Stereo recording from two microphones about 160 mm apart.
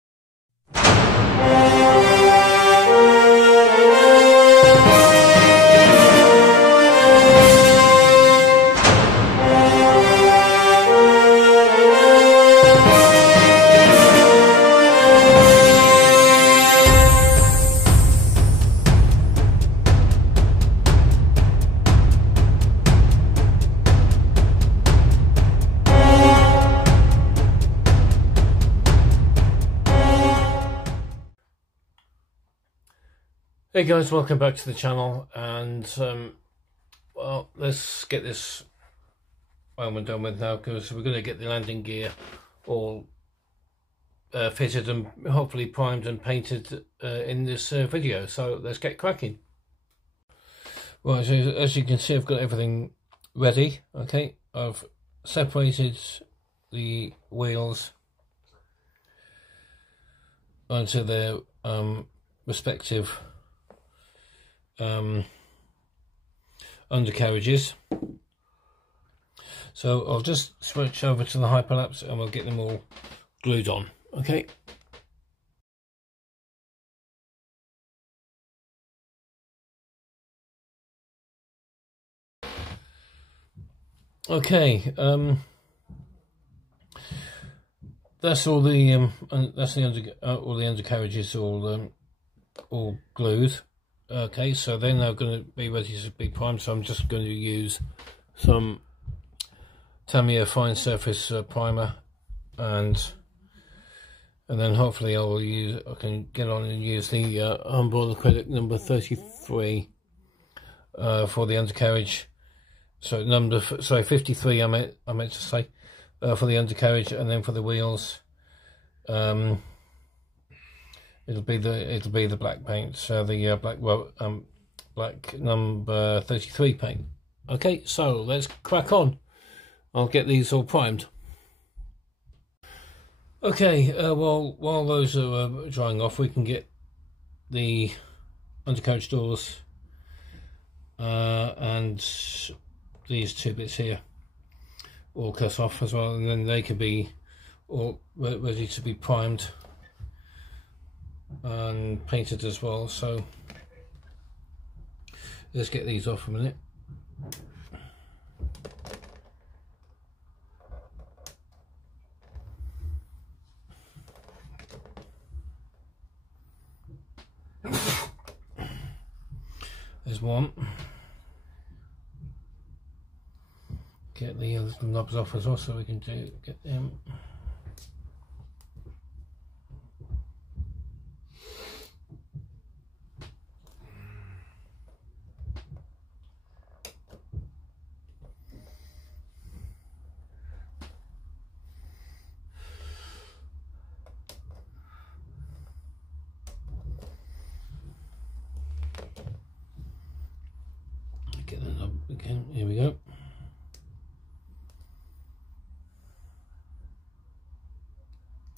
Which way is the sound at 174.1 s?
25° left (ahead or behind).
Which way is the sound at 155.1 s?
40° left (ahead or behind).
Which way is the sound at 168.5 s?
55° left (ahead or behind).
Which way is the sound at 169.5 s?
45° left (ahead or behind).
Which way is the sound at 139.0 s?
40° left (ahead or behind).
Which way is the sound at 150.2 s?
40° left (ahead or behind).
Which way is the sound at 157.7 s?
35° left (ahead or behind).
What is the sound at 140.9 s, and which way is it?
Speech, 45° left (ahead or behind).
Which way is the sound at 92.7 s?
25° left (ahead or behind).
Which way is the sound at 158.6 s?
10° left (ahead or behind).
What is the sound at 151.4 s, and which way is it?
Speech, 40° left (ahead or behind).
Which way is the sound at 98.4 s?
40° left (ahead or behind).